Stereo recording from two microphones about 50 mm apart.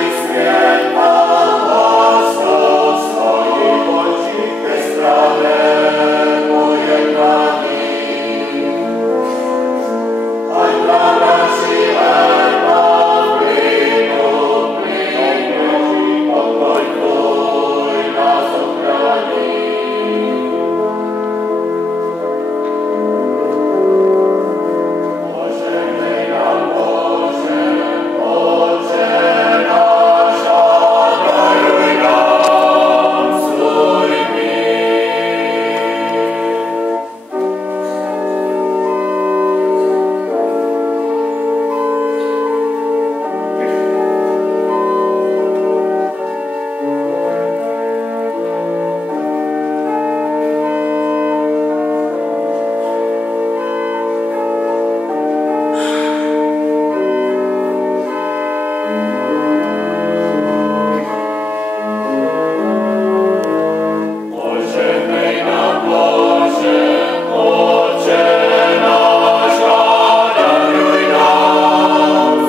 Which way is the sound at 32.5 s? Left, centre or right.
Right.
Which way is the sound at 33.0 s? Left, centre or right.
Centre.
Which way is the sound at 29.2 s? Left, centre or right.
Right.